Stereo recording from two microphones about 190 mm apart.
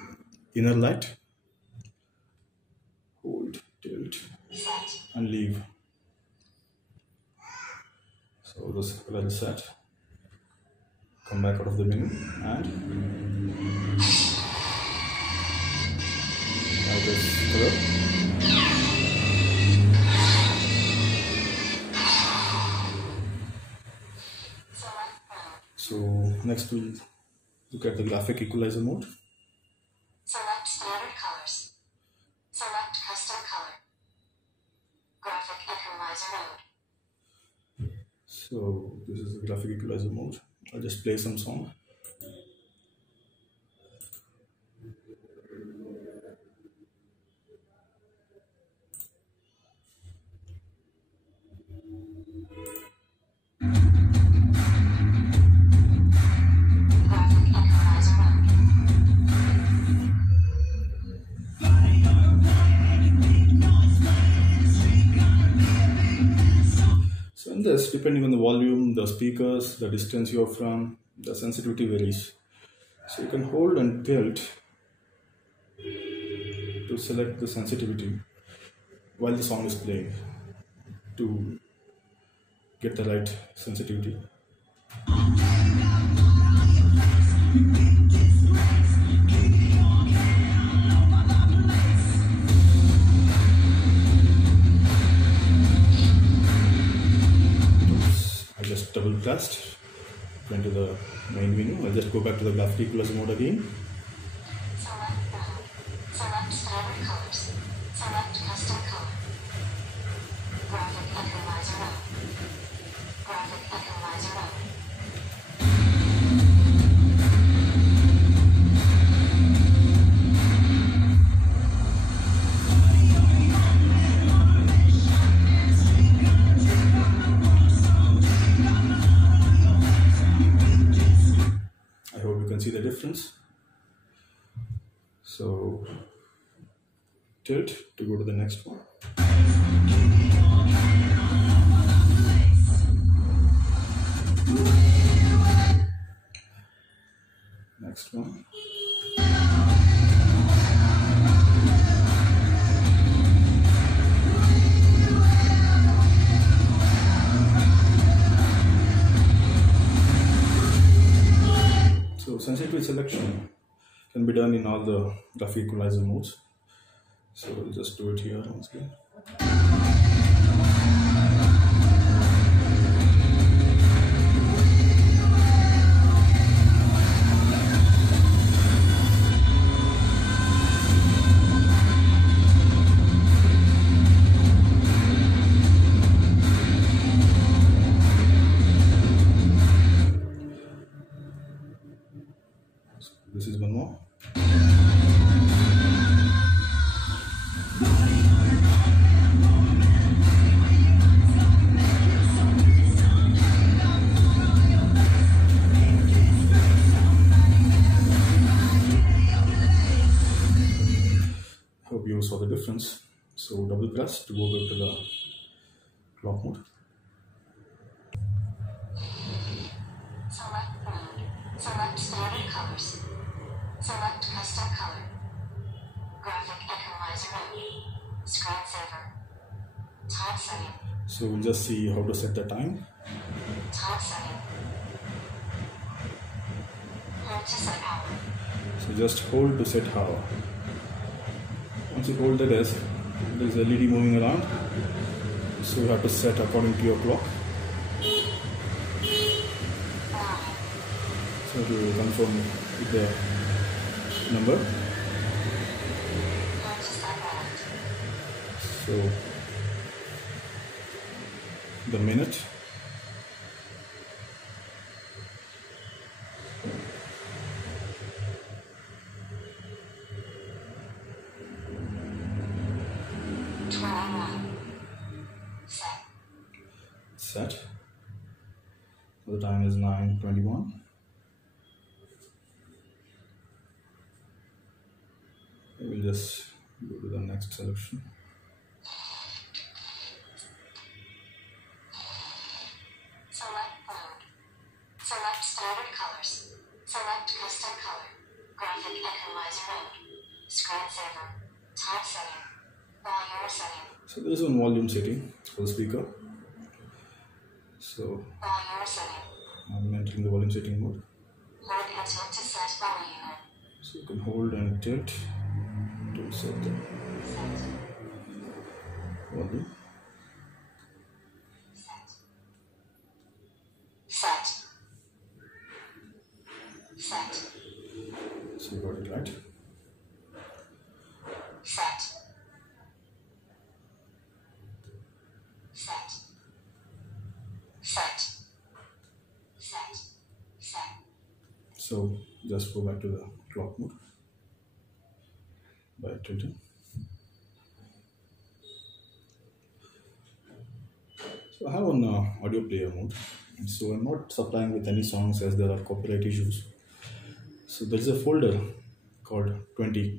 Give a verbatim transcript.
inner light, hold, tilt, and leave. So this color is set. Come back out of the menu and now this color. So next we'll look at the graphic equalizer mode. Select standard colors. Select custom color. Graphic equalizer mode. So this is the graphic equalizer mode. I'll just play some song. So in this, depending on the volume, the speakers, the distance you're from, the sensitivity varies. So you can hold and tilt to select the sensitivity while the song is playing to get the right sensitivity. I just double pressed. Went to the main menu. I'll just go back to the graphic equalizer mode again. Select mode. Select standard colors. Select custom color. Graphic equalizer mode. Graphic equalizer mode. See the difference. So tilt to go to the next one. Next one. Sensitivity selection can be done in all the graphic equalizer modes. So we'll just do it here once again. This is one more. Hope you saw the difference. So double press to go back to the clock mode. Select mode. Select standard colors. Select custom color. Graphic equalizer mode. Screensaver. Time setting. So we'll just see how to set the time. Time setting. Hold to set hour. So just hold to set hour. Once you hold the desk, there is a L E D moving around. So you have to set according to your clock. So to confirm with the number. So the minute. Set. The time is nine twenty-one. We'll just go to the next selection. Select mode. Select standard colors. Select custom color. Graphic equalizer mode. Screensaver. Time setting. Volume setting. So there is one volume setting for the speaker. So I'm entering the volume setting mode. Hold and tilt to set volume. So you can hold and tilt to set the volume. Set. Set. Set. So you got it right. Set. Set. Set. Set. Set. So just go back to the clock mode by tilting. So I have an uh, audio player mode. So I'm not supplying with any songs as there are copyright issues. So there is a folder called twenty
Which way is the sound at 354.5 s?
45° left (ahead or behind).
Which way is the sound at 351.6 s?
35° left (ahead or behind).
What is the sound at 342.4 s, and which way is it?
Speech, 25° left (ahead or behind).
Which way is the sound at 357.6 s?
35° left (ahead or behind).